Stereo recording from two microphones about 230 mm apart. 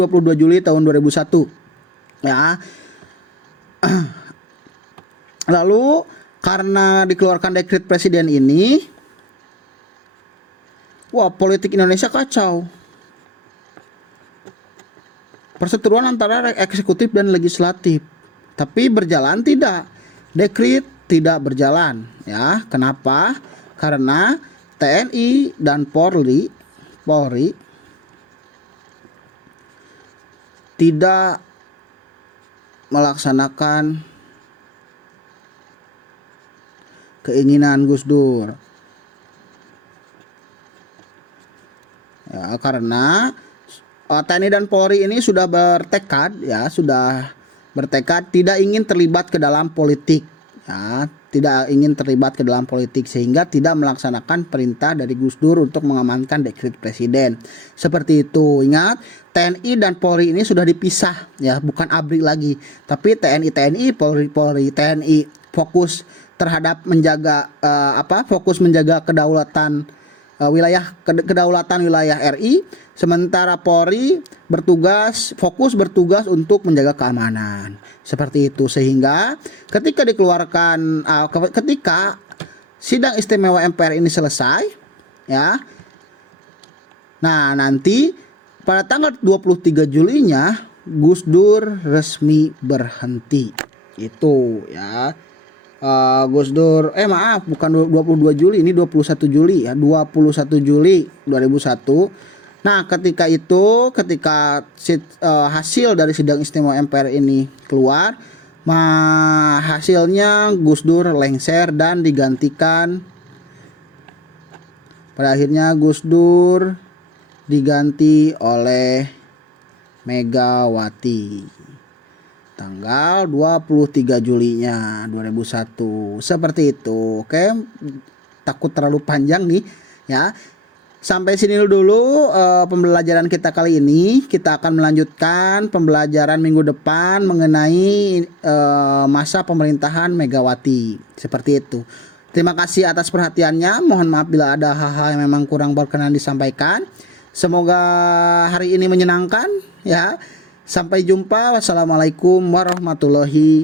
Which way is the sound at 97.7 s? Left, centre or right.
Left.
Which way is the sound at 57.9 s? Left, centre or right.
Left.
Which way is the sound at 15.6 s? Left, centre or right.
Left.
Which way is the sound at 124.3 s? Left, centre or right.
Left.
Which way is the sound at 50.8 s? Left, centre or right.
Left.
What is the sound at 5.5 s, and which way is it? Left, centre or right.
Speech, left.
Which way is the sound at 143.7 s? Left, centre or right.
Left.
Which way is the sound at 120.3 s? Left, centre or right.
Left.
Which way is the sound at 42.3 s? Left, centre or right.
Left.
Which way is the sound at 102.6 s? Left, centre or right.
Left.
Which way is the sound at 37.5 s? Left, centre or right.
Left.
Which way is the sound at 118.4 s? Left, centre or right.
Left.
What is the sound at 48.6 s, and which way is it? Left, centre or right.
Speech, left.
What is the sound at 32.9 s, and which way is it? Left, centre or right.
Speech, left.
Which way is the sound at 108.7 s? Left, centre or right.
Left.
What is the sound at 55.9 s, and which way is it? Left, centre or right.
Speech, left.